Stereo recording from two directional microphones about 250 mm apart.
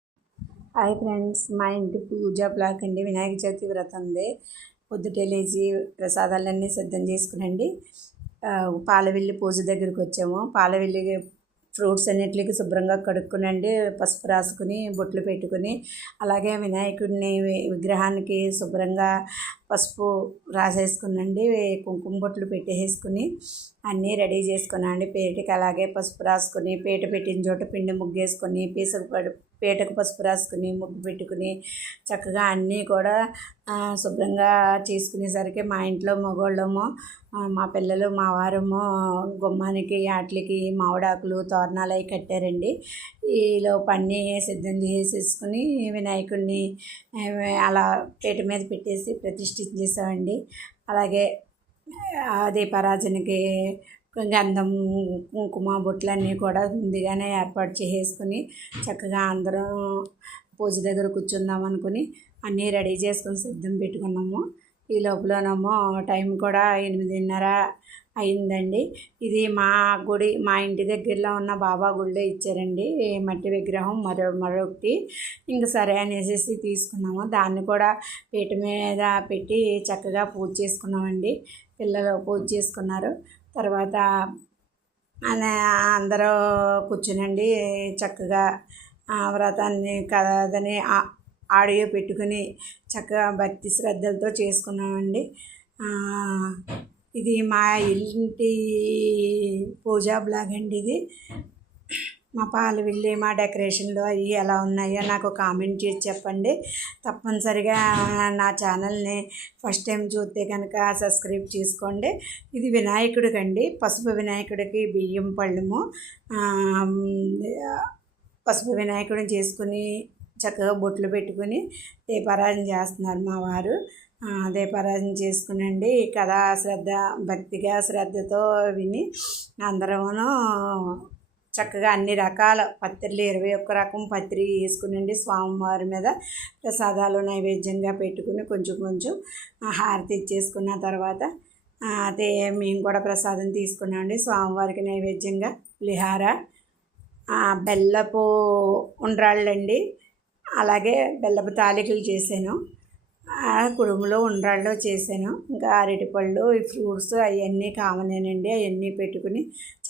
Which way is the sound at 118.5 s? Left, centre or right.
Right.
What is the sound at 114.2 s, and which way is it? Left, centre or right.
Speech, right.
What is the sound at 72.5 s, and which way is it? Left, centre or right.
Speech, right.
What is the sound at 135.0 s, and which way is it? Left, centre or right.
Speech, centre.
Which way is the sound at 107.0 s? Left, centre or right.
Centre.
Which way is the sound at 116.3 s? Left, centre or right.
Centre.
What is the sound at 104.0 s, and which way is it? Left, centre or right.
Mantra, right.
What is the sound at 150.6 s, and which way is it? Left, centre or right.
Speech, right.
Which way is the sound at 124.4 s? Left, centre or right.
Right.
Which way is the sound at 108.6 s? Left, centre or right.
Right.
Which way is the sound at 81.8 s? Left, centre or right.
Right.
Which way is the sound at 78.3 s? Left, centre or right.
Right.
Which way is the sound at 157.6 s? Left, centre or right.
Centre.